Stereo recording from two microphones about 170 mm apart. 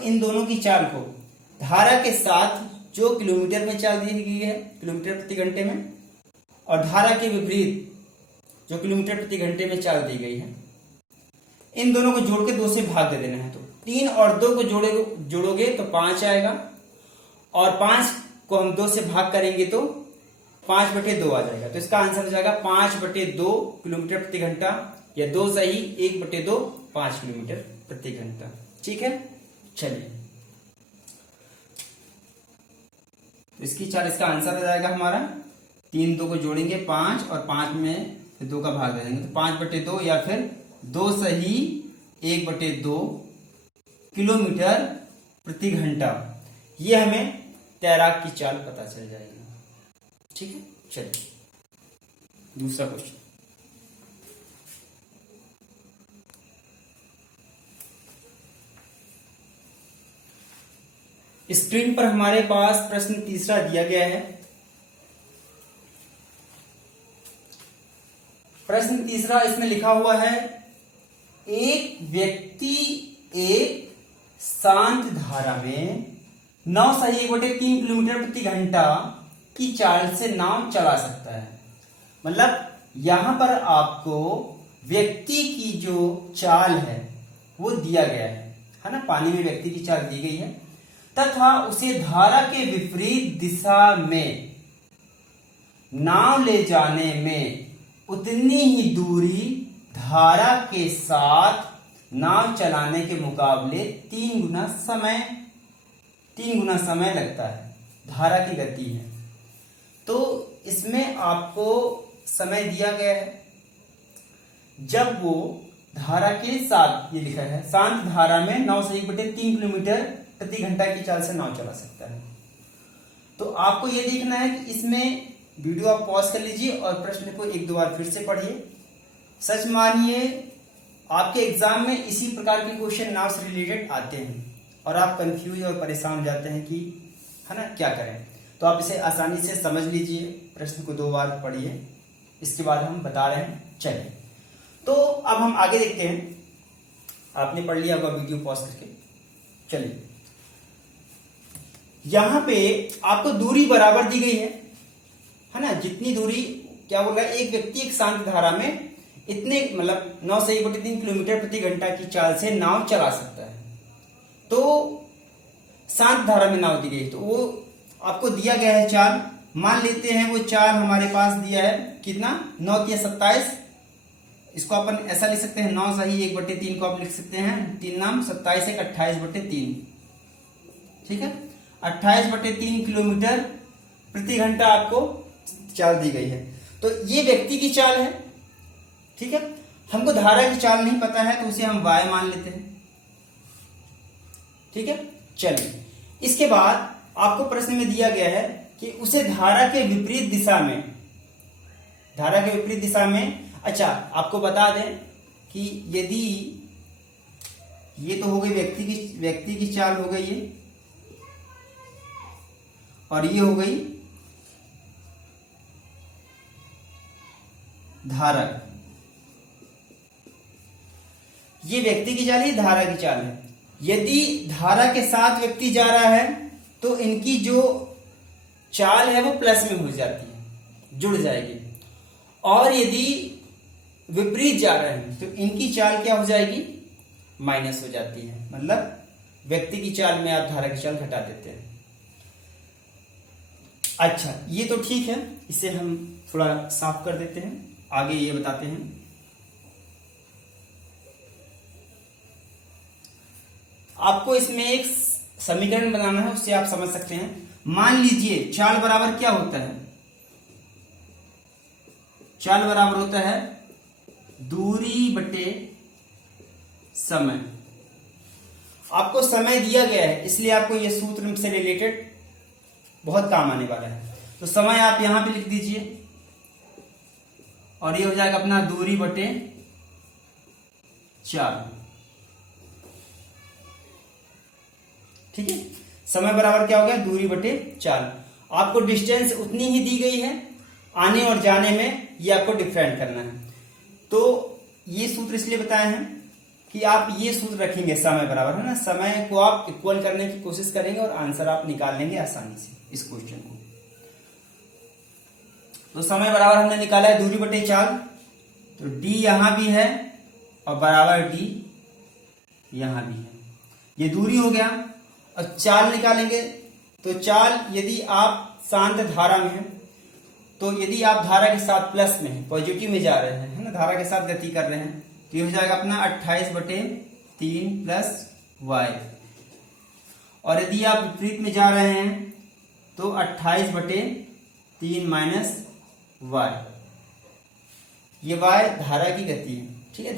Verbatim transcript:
इन दोनों की चाल को धारा के साथ जो किलोमीटर में चाल दी गई है, किलोमीटर प्रति घंटे में, और धारा के विपरीत जो किलोमीटर प्रति घंटे में चाल दी गई है, इन दोनों को जोड़ के दो से भाग दे देना है। तो तीन और दो को जोड़े जोड़ोगे तो पांच आएगा, और पांच को हम दो से भाग करेंगे तो पांच बटे दो आ जाएगा। तो इसका आंसर हो जाएगा पांच बटे दो किलोमीटर प्रति घंटा, या दो सही एक बटे दो पांच किलोमीटर प्रति घंटा। ठीक है, चलिए तो इसकी चाल, इसका आंसर हो जाएगा हमारा तीन दो को जोड़ेंगे पांच, और पांच में फिर दो का भाग दे देंगे तो पांच बटे दो, या फिर दो सही एक बटे दो किलोमीटर प्रति घंटा। ये हमें तैराक की चाल पता चल जाएगी। ठीक है, चलिए दूसरा क्वेश्चन। स्क्रीन पर हमारे पास प्रश्न तीसरा दिया गया है। प्रश्न तीसरा, इसमें लिखा हुआ है एक व्यक्ति एक शांत धारा में नौ सही एक बटे तीन किलोमीटर प्रति घंटा की चाल से नाव चला सकता है। मतलब यहां पर आपको व्यक्ति की जो चाल है वो दिया गया है, है ना, पानी में व्यक्ति की चाल दी गई है, तथा उसे धारा के विपरीत दिशा में नाव ले जाने में उतनी ही दूरी धारा के साथ नाव चलाने के मुकाबले तीन गुना समय तीन गुना समय लगता है। धारा की गति है, तो इसमें आपको समय दिया गया है जब वो धारा के साथ, ये लिखा है शांत धारा में नौ से एक बटे तीन किलोमीटर प्रति घंटा की चाल से नाव चला सकता है। तो आपको ये देखना है कि इसमें वीडियो आप पॉज कर लीजिए और प्रश्न को एक दो बार फिर से पढ़िए। सच मानिए आपके एग्जाम में इसी प्रकार के क्वेश्चन नाव से रिलेटेड आते हैं और आप कंफ्यूज और परेशान हो जाते हैं कि है ना क्या करें। तो आप इसे आसानी से समझ लीजिए, प्रश्न को दो बार पढ़िए, इसके बाद हम बता रहे हैं। चलिए तो अब हम आगे देखते हैं। आपने पढ़ लिया होगा वीडियो पॉज करके। चलिए यहां पे आपको दूरी बराबर दी गई है, है ना, जितनी दूरी क्या बोल रहा है, एक व्यक्ति एक शांत धारा में इतने मतलब नौ से एक बटे तीन किलोमीटर प्रति घंटा की चाल से नाव चला सकता है। तो शांत धारा में नाव दी गई, तो वो आपको दिया गया है चाल। मान लेते हैं वो चाल हमारे पास दिया है कितना, नौ या सत्ताईस। इसको अपन ऐसा लिख सकते हैं, नौ सही एक बटे तीन को आप लिख सकते हैं, तीन नाम सत्ताईस एक अट्ठाईस बटे तीन। ठीक है। अट्ठाईस बटे तीन किलोमीटर प्रति घंटा आपको चाल दी गई है। तो ये व्यक्ति की चाल है, ठीक है। हमको धारा की चाल नहीं पता है तो उसे हम y मान लेते हैं, ठीक है। चलिए, इसके बाद आपको प्रश्न में दिया गया है कि उसे धारा के विपरीत दिशा में, धारा के विपरीत दिशा में, अच्छा आपको बता दें कि यदि ये तो हो गई व्यक्ति की व्यक्ति की चाल हो गई ये, और ये हो गई धारा, ये व्यक्ति की चाल, ये धारा की चाल है। यदि धारा के साथ व्यक्ति जा रहा है तो इनकी जो चाल है वो प्लस में हो जाती है, जुड़ जाएगी, और यदि विपरीत जा रहे हैं तो इनकी चाल क्या हो जाएगी, माइनस हो जाती है। मतलब व्यक्ति की चाल में आप धारा की चाल घटा देते हैं। अच्छा, ये तो ठीक है, इसे हम थोड़ा साफ कर देते हैं। आगे ये बताते हैं, आपको इसमें एक समीकरण बनाना है, उससे आप समझ सकते हैं। मान लीजिए चाल बराबर क्या होता है, चाल बराबर होता है दूरी बटे समय। आपको समय दिया गया है इसलिए आपको यह सूत्र से रिलेटेड बहुत काम आने वाला है। तो समय आप यहां पे लिख दीजिए, और ये हो जाएगा अपना दूरी बटे चाल, ठीक है। समय बराबर क्या हो गया, दूरी बटे चाल। आपको डिस्टेंस उतनी ही दी गई है, आने और जाने में ये आपको डिफरेंट करना है। तो ये सूत्र इसलिए बताए हैं कि आप ये सूत्र रखेंगे, समय बराबर है ना, समय को आप इक्वल करने की कोशिश करेंगे और आंसर आप निकाल लेंगे आसानी से इस क्वेश्चन को। तो समय बराबर हमने निकाला है दूरी बटे चाल, तो डी यहां भी है और बराबर डी यहां भी है, ये दूरी हो गया। और चाल निकालेंगे तो चाल, यदि आप शांत धारा में हैं तो यदि आप धारा के साथ प्लस में हैं, पॉजिटिव में जा रहे हैं, है ना, धारा के साथ गति कर रहे हैं, तो ये हो जाएगा अपना अट्ठाईस बटे तीन प्लस वाई। और यदि आप विपरीत में जा रहे हैं तो अट्ठाईस बटे तीन माइनस वाई, ये वाई धारा की गति है, ठीक है।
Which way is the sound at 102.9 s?
15° left (ahead or behind).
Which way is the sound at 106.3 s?
15° left (ahead or behind).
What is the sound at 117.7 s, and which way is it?
A man's voice, 15° left (ahead or behind).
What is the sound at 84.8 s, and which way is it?
A man's voice, 20° left (ahead or behind).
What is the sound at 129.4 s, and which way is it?
A man's voice, 20° left (ahead or behind).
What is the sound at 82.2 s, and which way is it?
A man's voice, 20° left (ahead or behind).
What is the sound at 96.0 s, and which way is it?
A man's voice, 20° left (ahead or behind).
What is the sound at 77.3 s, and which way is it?
A man's voice, 20° left (ahead or behind).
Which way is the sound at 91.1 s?
15° left (ahead or behind).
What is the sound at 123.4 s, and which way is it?
A man's voice, 20° left (ahead or behind).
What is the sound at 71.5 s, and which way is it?
A man's voice, 20° left (ahead or behind).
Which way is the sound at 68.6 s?
20° left (ahead or behind).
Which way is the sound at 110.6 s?
20° left (ahead or behind).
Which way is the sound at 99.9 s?
20° left (ahead or behind).